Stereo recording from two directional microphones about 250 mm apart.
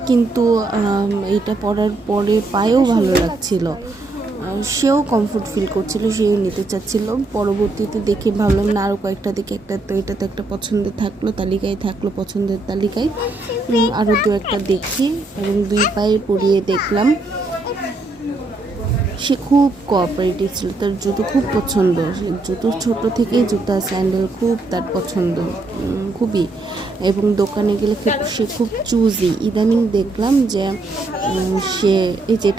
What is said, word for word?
কিন্তু এটা পরার পরে পায়েও ভালো লাগছিল, সেও কমফোর্ট ফিল করছিল, সেও নিতে চাচ্ছিল। পরবর্তীতে দেখে ভাবলাম না আরও কয়েকটা দেখে একটা তো এটা তো একটা পছন্দের থাকলো, তালিকায় থাকলো পছন্দের তালিকায়, আরও দু একটা দেখি এবং দুই পায়ে পরিয়ে দেখলাম। সে খুব কোঅপারেটিভ ছিল, তার জুতো খুব পছন্দ, জুতো ছোটো থেকেই জুতা স্যান্ডেল খুব তার পছন্দ খুবই, এবং দোকানে গেলে সে খুব চুজি। ইদানিং দেখলাম যে সে এই যে এটা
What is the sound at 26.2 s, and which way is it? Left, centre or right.
A woman's voice, centre.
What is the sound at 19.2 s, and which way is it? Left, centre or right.
A woman's voice, centre.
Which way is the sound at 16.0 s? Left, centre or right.
Centre.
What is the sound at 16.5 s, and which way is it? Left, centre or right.
A woman's voice, centre.